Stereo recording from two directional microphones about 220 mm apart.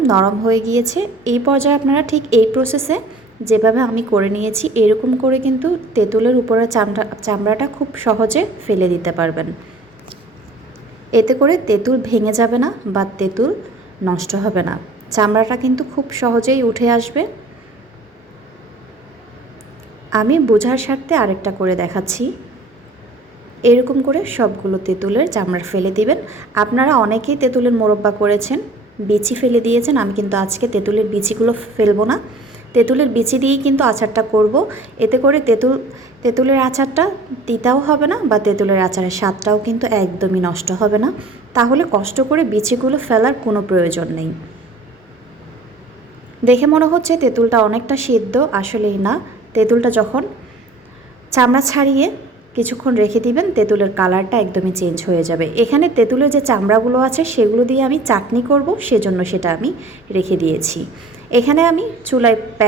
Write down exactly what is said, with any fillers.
নরম হয়ে গিয়েছে। এই পর্যায়ে আপনারা ঠিক এই প্রসেসে যেভাবে আমি করে নিয়েছি এরকম করে কিন্তু তেঁতুলের উপরে চামড়া চামড়াটা খুব সহজে ফেলে দিতে পারবেন। এতে করে তেঁতুল ভেঙে যাবে না বা তেঁতুল নষ্ট হবে না, চামড়াটা কিন্তু খুব সহজেই উঠে আসবে। আমি বোঝার স্বার্থে আরেকটা করে দেখাচ্ছি। এরকম করে সবগুলো তেঁতুলের চামড়া ফেলে দিবেন। আপনারা অনেকেই তেঁতুলের মোরব্বা করেছেন, বিচি ফেলে দিয়েছেন। আমি কিন্তু আজকে তেঁতুলের বিচিগুলো ফেলবো না, তেঁতুলের বিচি দিয়েই কিন্তু আচারটা করব। এতে করে তেঁতুল তেঁতুলের আচারটা তিতাও হবে না বা তেঁতুলের আচারের স্বাদটাও কিন্তু একদমই নষ্ট হবে না। তাহলে কষ্ট করে বিচিগুলো ফেলার কোনো প্রয়োজন নেই। দেখে মনে হচ্ছে তেঁতুলটা অনেকটা সিদ্ধ, আসলেই না। তেঁতুলটা যখন চামড়া ছাড়িয়ে কিছুক্ষণ রেখে দিবেন তেঁতুলের কালারটা একদমই চেঞ্জ হয়ে যাবে। এখানে তেঁতুলের যে চামড়াগুলো আছে সেগুলো দিয়ে আমি চাটনি করব, সেজন্য সেটা আমি রেখে দিয়েছি। এখানে আমি চুলায়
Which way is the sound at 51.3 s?
15° right (ahead or behind).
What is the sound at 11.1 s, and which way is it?
A woman's voice, 15° right (ahead or behind).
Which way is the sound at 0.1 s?
15° right (ahead or behind).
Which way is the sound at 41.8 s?
10° right (ahead or behind).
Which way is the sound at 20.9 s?
10° right (ahead or behind).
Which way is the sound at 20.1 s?
15° right (ahead or behind).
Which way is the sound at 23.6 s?
10° right (ahead or behind).